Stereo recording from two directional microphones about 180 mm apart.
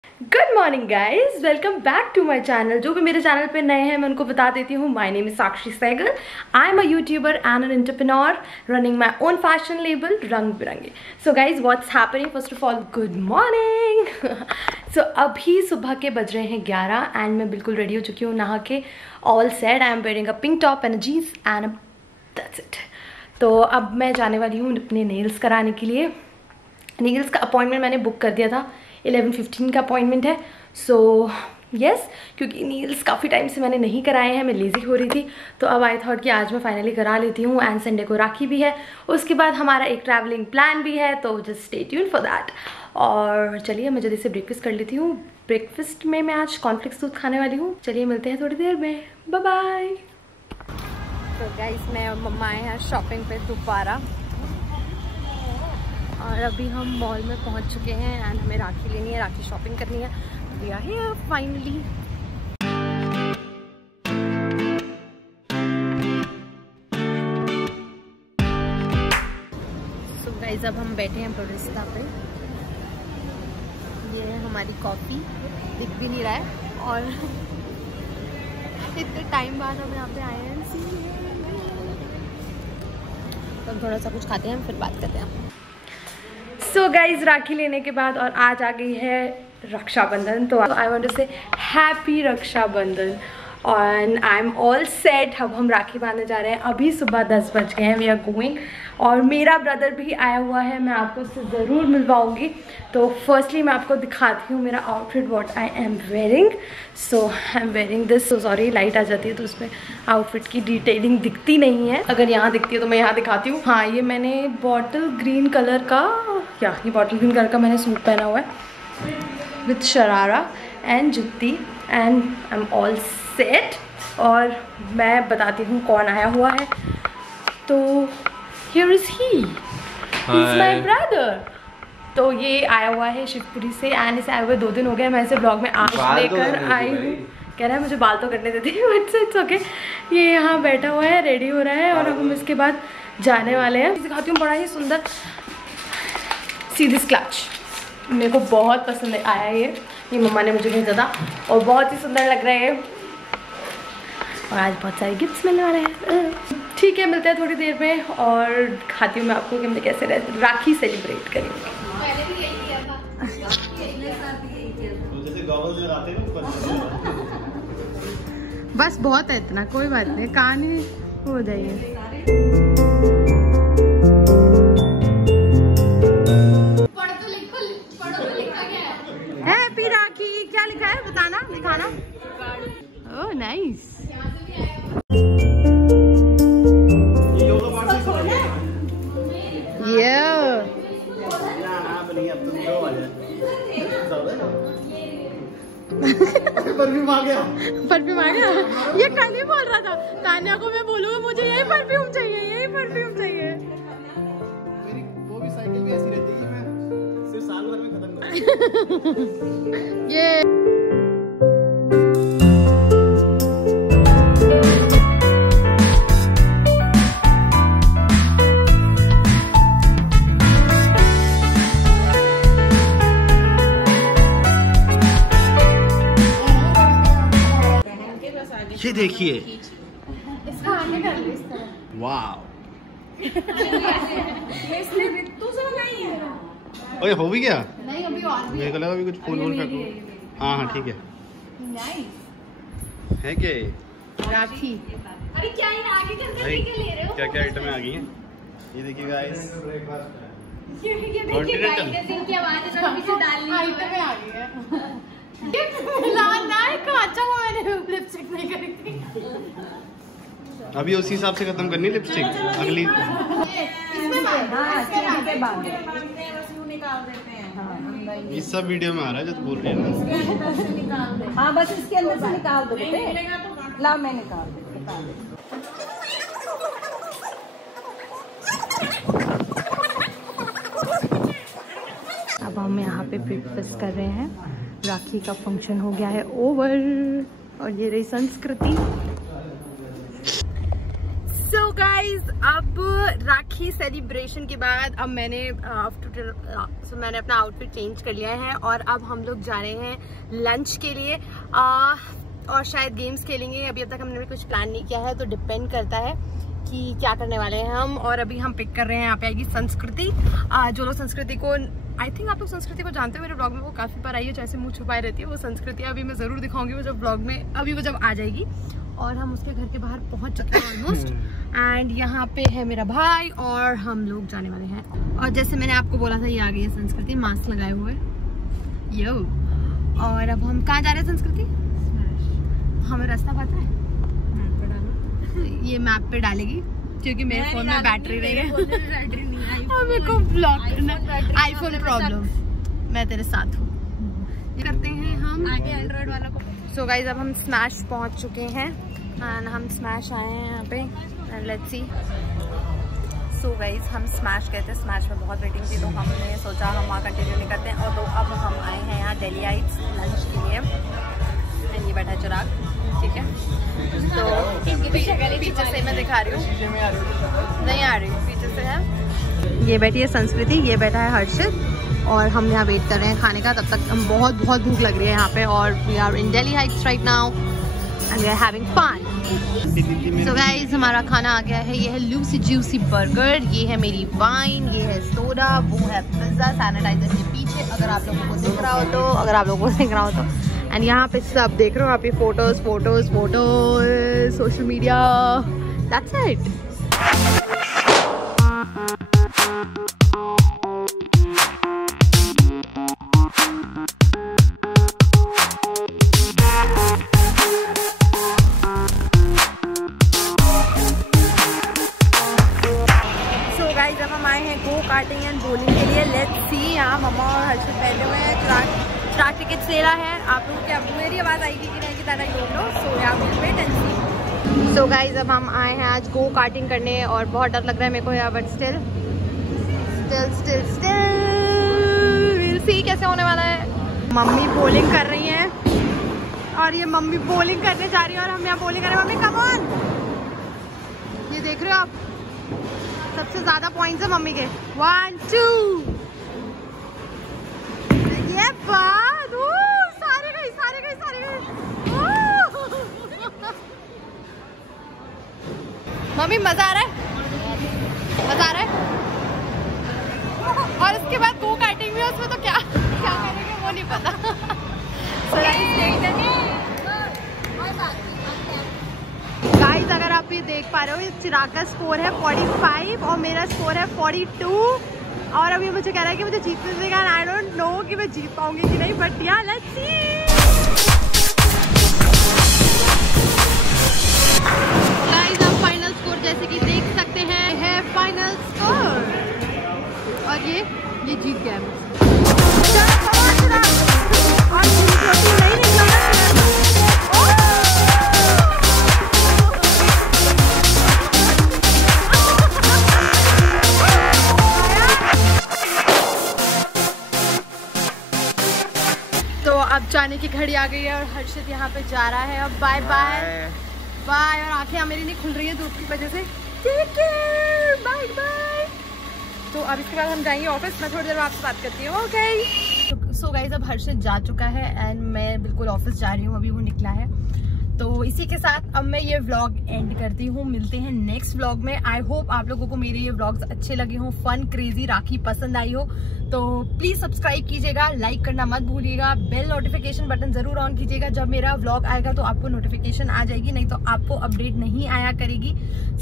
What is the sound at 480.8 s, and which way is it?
Music, centre (ahead or behind).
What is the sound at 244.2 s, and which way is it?
A woman's voice, 45° right (ahead or behind).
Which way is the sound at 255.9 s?
Centre (ahead or behind).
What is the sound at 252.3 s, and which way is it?
A woman's voice, 60° right (ahead or behind).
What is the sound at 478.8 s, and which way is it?
Speech, 15° right (ahead or behind).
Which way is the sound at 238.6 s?
Centre (ahead or behind).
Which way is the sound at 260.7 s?
5° left (ahead or behind).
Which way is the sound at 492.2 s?
Centre (ahead or behind).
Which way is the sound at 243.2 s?
5° left (ahead or behind).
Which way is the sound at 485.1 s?
10° right (ahead or behind).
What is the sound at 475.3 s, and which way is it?
Speech, 10° right (ahead or behind).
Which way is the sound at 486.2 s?
5° right (ahead or behind).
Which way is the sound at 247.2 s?
5° left (ahead or behind).